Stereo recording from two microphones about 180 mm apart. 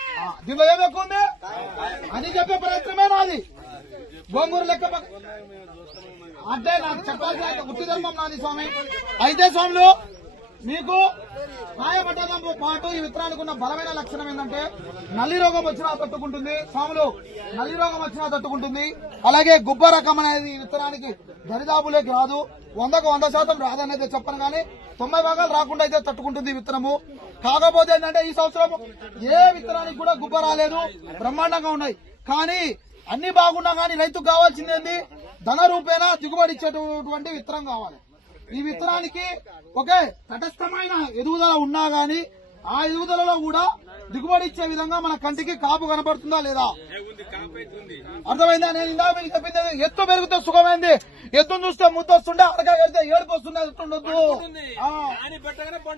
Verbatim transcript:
దీనిలో ఏమి ఎక్కువ ఉంది అని చెప్పే ప్రయత్నమే నాది. గోంగూర లెక్క అంటే నాకు చెప్పాల్సిన వృత్తి ధర్మం నాది స్వామి. అయితే స్వాములు మీకు కాయపట్టడంతో పాటు ఈ విత్తనానికి ఉన్న బలమైన లక్షణం ఏంటంటే నల్లి రోగం వచ్చినా తట్టుకుంటుంది స్వాములు. నల్లి రోగం వచ్చినా తట్టుకుంటుంది. అలాగే గుబ్బ రకం అనేది ఈ విత్తనానికి దరిదాపులోకి రాదు. వందకు వంద శాతం రాదనేది చెప్పను కానీ తొంభై భాగాలు రాకుండా అయితే తట్టుకుంటుంది విత్తనము. కాకపోతే ఏంటంటే ఈ సంవత్సరం ఏ విత్తనానికి కూడా గుబ్బ రాలేదు, బ్రహ్మాండంగా ఉన్నాయి. కానీ అన్ని బాగున్నా కానీ రైతుకు కావాల్సింది ధన రూపేణా దిగుబడి ఇచ్చేటటువంటి విత్తనం కావాలి. ఈ విత్తనానికి ఒకే తటస్థమైన ఎదుగుదల ఉన్నా గానీ ఆ ఎదుగుదలలో కూడా దిగుబడి ఇచ్చే విధంగా మన కంటికి కాపు కనబడుతుందా లేదా అర్థమైందా? నేను ఇందా మీకు చెప్పింది ఎత్తు పెరిగితే సుఖమైంది, ఎత్తును చూస్తే ముద్దు వస్తుండే, అరగా వెళ్తే ఏడుపు వస్తుంది.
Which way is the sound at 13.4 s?
5° right (ahead or behind).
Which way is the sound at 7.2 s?
35° right (ahead or behind).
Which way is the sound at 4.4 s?
35° right (ahead or behind).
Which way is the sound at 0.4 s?
Centre (ahead or behind).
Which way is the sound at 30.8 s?
25° left (ahead or behind).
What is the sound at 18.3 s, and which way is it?
Speech, 25° left (ahead or behind).